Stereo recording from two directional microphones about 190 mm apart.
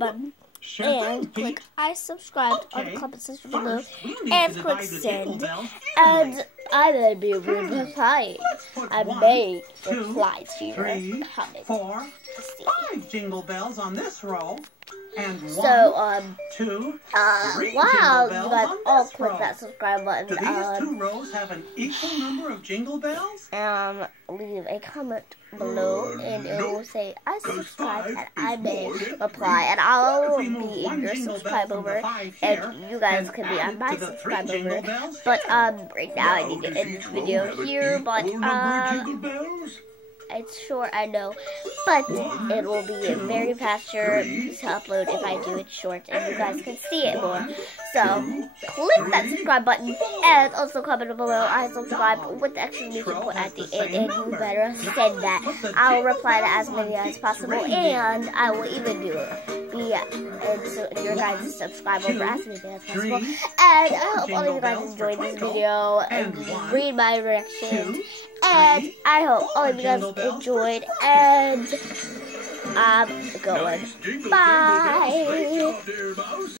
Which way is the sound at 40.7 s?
5° right (ahead or behind).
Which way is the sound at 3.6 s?
15° left (ahead or behind).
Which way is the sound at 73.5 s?
10° right (ahead or behind).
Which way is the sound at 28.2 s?
15° right (ahead or behind).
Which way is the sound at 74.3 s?
20° right (ahead or behind).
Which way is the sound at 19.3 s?
20° right (ahead or behind).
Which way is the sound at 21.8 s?
35° right (ahead or behind).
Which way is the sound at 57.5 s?
10° right (ahead or behind).